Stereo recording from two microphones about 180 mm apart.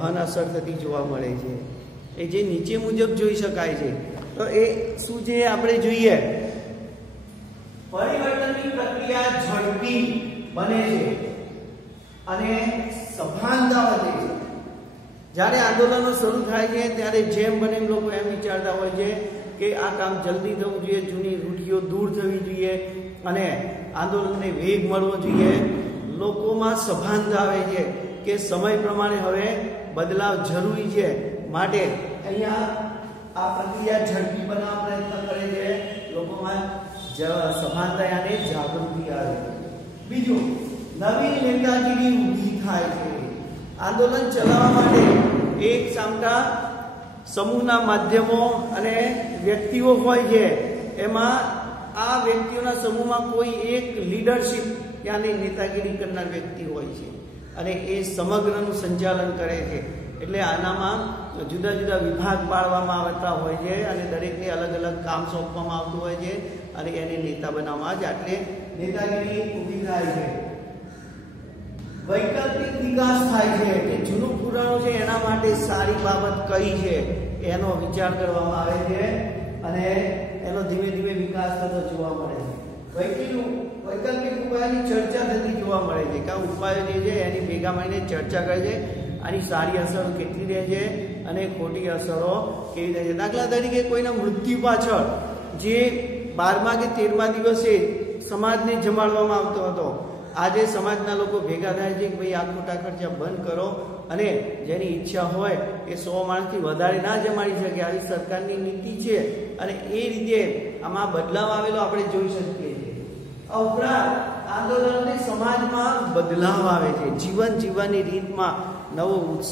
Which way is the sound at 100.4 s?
5° right (ahead or behind).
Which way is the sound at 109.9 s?
Centre (ahead or behind).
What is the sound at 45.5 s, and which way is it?
A man's voice, 5° right (ahead or behind).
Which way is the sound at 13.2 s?
Centre (ahead or behind).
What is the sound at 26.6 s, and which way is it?
A man's voice, 5° right (ahead or behind).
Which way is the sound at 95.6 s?
10° right (ahead or behind).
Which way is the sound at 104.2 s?
5° right (ahead or behind).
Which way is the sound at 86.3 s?
Centre (ahead or behind).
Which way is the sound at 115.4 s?
15° right (ahead or behind).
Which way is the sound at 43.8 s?
20° right (ahead or behind).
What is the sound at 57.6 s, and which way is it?
A man's voice, 5° left (ahead or behind).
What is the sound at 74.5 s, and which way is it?
A man's voice, 10° right (ahead or behind).